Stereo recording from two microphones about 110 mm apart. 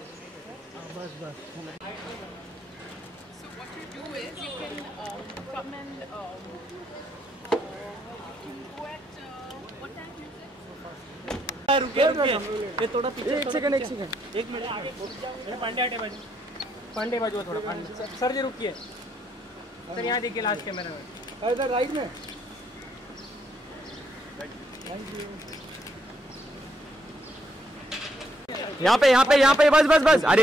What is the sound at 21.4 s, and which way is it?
Speech, 50° right (ahead or behind).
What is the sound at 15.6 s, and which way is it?
Speech, 50° right (ahead or behind).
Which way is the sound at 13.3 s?
40° right (ahead or behind).